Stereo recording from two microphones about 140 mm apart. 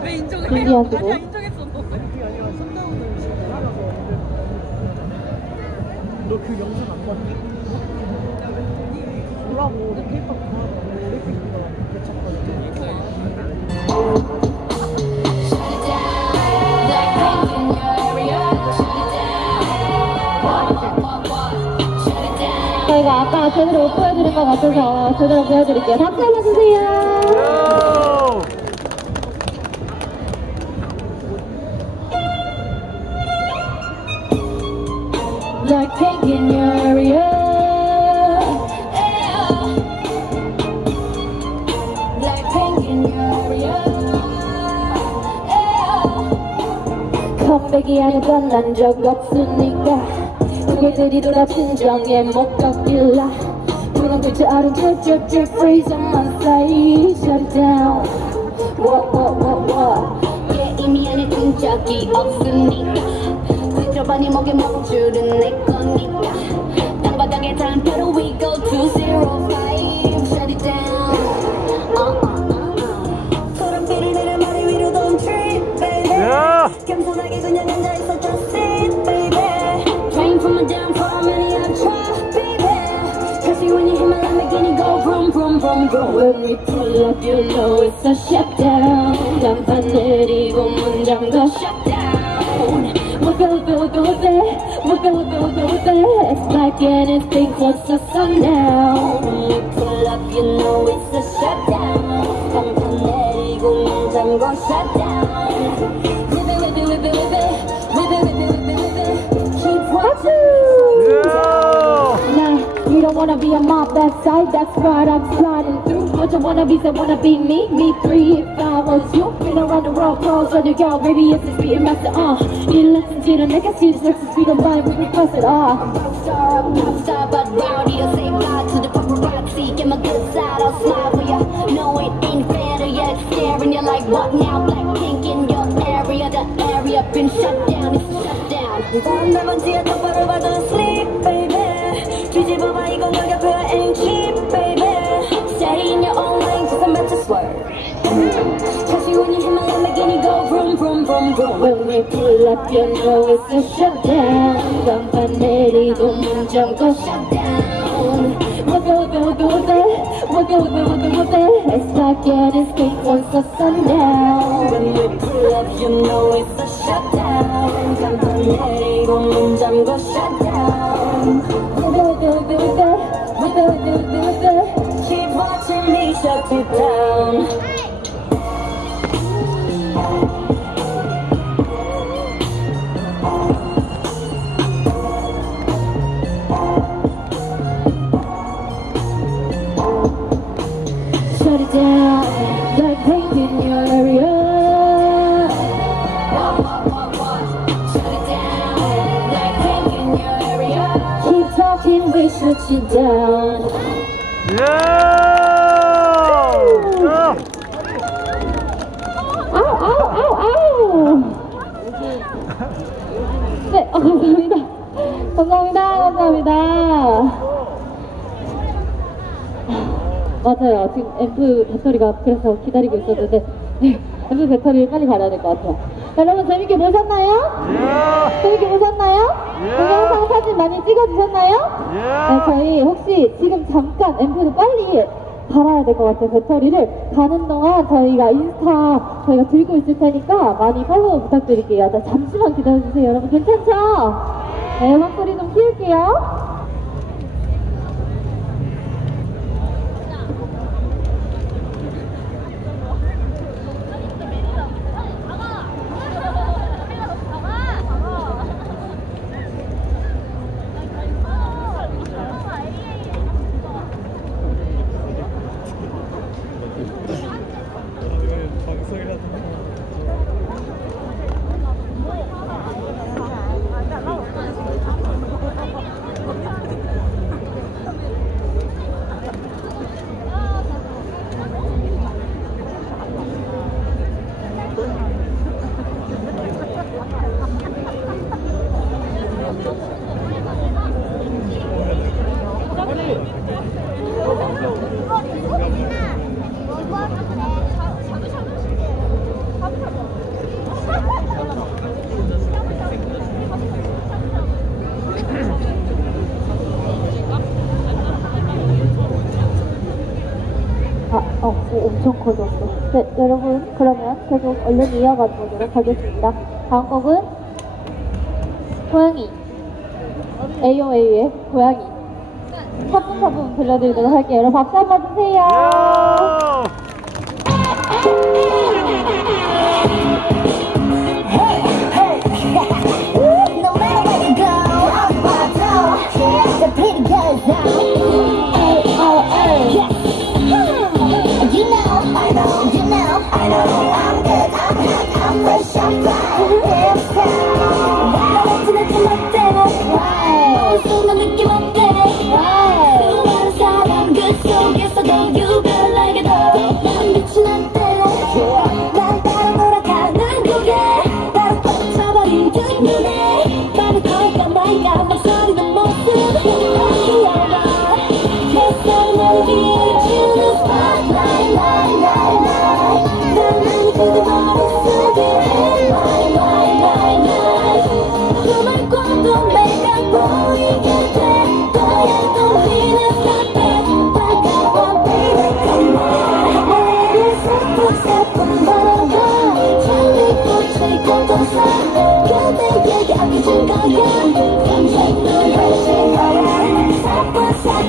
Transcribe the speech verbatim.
왜 인정해? 신기하시고. 아니야, 인정했어. 너. 이게 아니라 셧다운을 지금 나가서 너 그 영상 안 봤니? 보라고 내 케이팝 좋아하고 올림픽보다 개척거든. 저희가 아까 제대로 못 보여드린 것 같아서 제대로 보여드릴게요. 박수 한번 주세요. Like cake in your ear. Like cake in your ear. 컴백이 아니던 난 적 없으니까 그들이 돌아 진정에 못 꺾일라 분홍빛의 아름 쭈쭈쭈 freeze on my side shut it down what what what what yeah 이미 안에 든 적이 없으니까 지저분이 목에 먹줄은 내 거니까 땅바닥에 단표로 we go to zero five shut it down uh uh uh uh 소름빛을 내려 머리 위로 don't trip baby yeah. 겸손하게 그냥 앉아있어 just sit baby from a down for a many I try, baby. Cause you when you hit my Lamborghini go vroom, vroom, vroom, vroom. When we pull up, you know it's a shutdown. 간판 내리고 문 잠가 shutdown. Whip it, whip it, whip it, whip it. Whip it, whip it, whip it, whip it. It's like anything close to sundown. When we pull up, you know it's a shutdown. 간판 내리고 문 잠가 shutdown. Whip it, whip it, whip it, whip it. Whip it, whip it, whip it, whip it. Nah, you don't wanna be a mob that side, that's right, I'm sliding through. What you wanna be, so wanna be me, me three if I was you. Been around the world, calls on the girl, baby, it's a beating master, uh. You listen to the nigga, see the sex is freedom, but we can cross it, uh. I'm pop star, I'm pop star, but rowdy, the same God to the paparazzi. Get my good side, I'll smile for ya. No, it ain't fair to ya, it's staring you like what now? Black pink in your area, the area been shut down, it's shut down. 다음 날 먼지에 똑바로 봐도 sleep, baby. 뒤집어봐 이건 너 곁에 ain't cheap, baby. Stay in your own lane, cause I'm about to swerve. Catch you when you hit my Lamborghini, go vroom, vroom, vroom, vroom. When we pull up, you know it's a shutdown. 간판 내리고 문 잠궈 shutdown. Whip it, whip it, whip it, whip it. Whip it, whip it, whip it, whip it. It's like anything once the sundown. When we pull up, you know it's a shutdown. 간판 내리고 문 잠궈 shutdown. Whip it, whip it, whip it, whip it. Whip it, whip it, whip it, whip it. Keep watching me shut it down. Shut it down, like paint in your area. What, what, what, what? Shut it down, like paint in your area. Keep talking, we shut you down. Yeah! Yeah! Ow, ow, ow, ow! 네, 어, 감사합니다. 감사합니다. 감사합니다. 맞아요. 지금 앰프 배터리가 그래서 기다리고 있었는데 앰프 배터리를 빨리 갈아야 될 것 같아요. 여러분 재밌게 보셨나요? 예! 재밌게 보셨나요? 예! 동영상 사진 많이 찍어주셨나요? 예! 네, 저희 혹시 지금 잠깐 앰프도 빨리 갈아야 될 것 같아요. 배터리를 가는 동안 저희가 인스타 저희가 들고 있을 테니까 많이 팔로우 부탁드릴게요. 자, 잠시만 기다려주세요. 여러분 괜찮죠? 네, 음악 소리 좀 키울게요. 아, 어, 엄청 커졌어. 네, 여러분, 그러면 계속 얼른 이어가 보도록 하겠습니다. 다음 곡은 고양이. 에이오에이의 고양이. 차분차분 들려드리도록 할게요. 여러분, 박수 한번 주세요.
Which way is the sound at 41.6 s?
15° right (ahead or behind).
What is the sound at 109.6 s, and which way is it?
Music, 20° right (ahead or behind).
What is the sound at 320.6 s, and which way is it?
A woman's voice, centre (ahead or behind).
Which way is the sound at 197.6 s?
15° right (ahead or behind).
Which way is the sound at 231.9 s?
10° right (ahead or behind).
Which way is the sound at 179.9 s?
15° right (ahead or behind).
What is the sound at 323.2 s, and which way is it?
A woman's voice, centre (ahead or behind).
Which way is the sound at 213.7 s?
5° left (ahead or behind).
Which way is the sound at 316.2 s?
5° left (ahead or behind).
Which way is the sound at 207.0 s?
10° right (ahead or behind).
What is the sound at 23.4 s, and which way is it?
Speech, centre (ahead or behind).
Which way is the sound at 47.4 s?
15° right (ahead or behind).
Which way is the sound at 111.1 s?
10° right (ahead or behind).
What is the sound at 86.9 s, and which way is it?
Music, 10° right (ahead or behind).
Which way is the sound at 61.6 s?
5° left (ahead or behind).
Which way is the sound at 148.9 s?
20° right (ahead or behind).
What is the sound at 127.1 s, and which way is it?
Music, 10° right (ahead or behind).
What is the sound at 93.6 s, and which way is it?
Music, 10° right (ahead or behind).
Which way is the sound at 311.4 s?
5° right (ahead or behind).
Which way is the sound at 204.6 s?
5° left (ahead or behind).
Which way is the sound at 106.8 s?
35° right (ahead or behind).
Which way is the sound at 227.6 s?
10° right (ahead or behind).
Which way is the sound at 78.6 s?
15° right (ahead or behind).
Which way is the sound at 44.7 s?
15° right (ahead or behind).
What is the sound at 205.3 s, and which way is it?
Crowd, 10° right (ahead or behind).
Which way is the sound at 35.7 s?
5° right (ahead or behind).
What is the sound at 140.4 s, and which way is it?
Music, 10° right (ahead or behind).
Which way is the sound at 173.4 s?
30° right (ahead or behind).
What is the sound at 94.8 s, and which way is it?
Speech, 10° right (ahead or behind).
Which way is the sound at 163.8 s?
15° right (ahead or behind).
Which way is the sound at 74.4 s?
15° right (ahead or behind).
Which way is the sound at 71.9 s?
10° right (ahead or behind).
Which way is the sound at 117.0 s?
10° right (ahead or behind).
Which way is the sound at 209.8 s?
Centre (ahead or behind).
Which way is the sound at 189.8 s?
15° right (ahead or behind).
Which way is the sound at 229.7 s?
10° right (ahead or behind).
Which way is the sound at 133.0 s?
10° right (ahead or behind).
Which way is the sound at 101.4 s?
10° right (ahead or behind).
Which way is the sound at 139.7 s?
15° right (ahead or behind).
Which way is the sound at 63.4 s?
15° right (ahead or behind).